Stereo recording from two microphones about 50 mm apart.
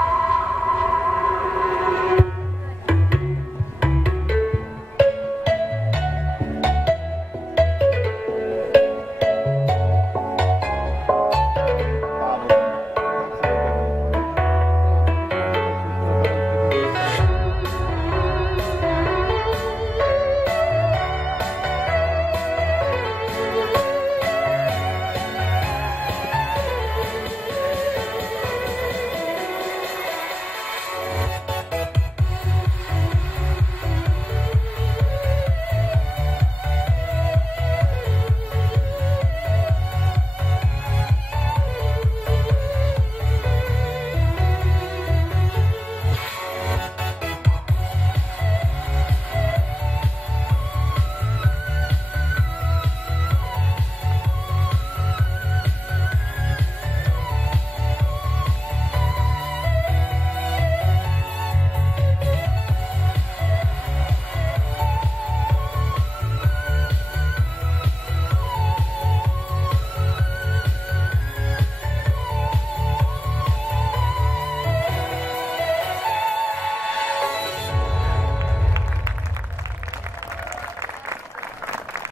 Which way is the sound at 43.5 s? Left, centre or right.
Centre.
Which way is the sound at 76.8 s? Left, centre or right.
Left.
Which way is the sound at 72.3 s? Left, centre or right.
Centre.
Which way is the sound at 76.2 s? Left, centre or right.
Centre.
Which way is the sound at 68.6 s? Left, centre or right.
Centre.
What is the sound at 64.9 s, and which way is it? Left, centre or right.
Music, right.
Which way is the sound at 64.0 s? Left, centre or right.
Centre.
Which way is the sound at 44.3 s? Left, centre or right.
Centre.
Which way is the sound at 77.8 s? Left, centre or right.
Centre.